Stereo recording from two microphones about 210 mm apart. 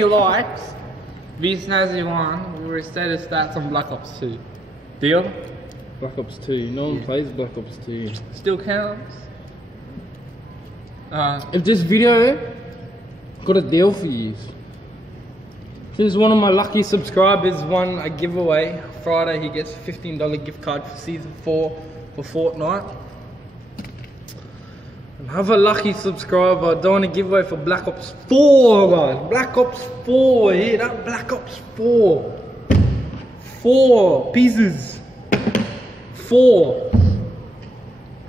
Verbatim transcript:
likes, V Snazzy one, we reset his stats on Black Ops two. Deal? Black Ops two. No one yeah. plays Black Ops two. Still counts. Uh, if this video got a deal for you, since one of my lucky subscribers won a giveaway Friday, he gets a fifteen dollar gift card for season four for Fortnite. Another lucky subscriber doing a giveaway for Black Ops four, guys. Black Ops four, hear that? Black Ops four. Four pieces. Four.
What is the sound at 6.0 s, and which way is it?
A man's voice, 20° left (ahead or behind).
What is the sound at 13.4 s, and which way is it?
A man's voice, 20° left (ahead or behind).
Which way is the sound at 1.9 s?
65° right (ahead or behind).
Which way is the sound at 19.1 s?
5° left (ahead or behind).